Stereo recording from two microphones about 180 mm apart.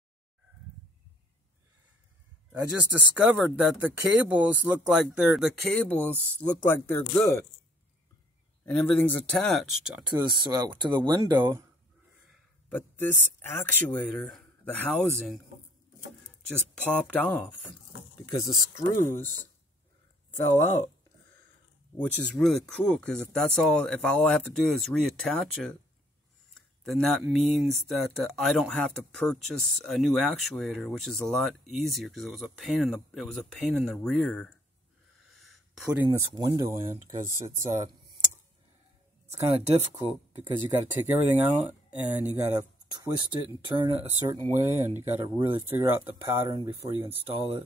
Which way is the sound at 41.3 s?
10° right (ahead or behind).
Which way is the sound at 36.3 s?
25° right (ahead or behind).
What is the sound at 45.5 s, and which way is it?
Speech, 20° right (ahead or behind).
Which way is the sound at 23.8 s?
5° left (ahead or behind).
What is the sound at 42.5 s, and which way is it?
Speech, 20° right (ahead or behind).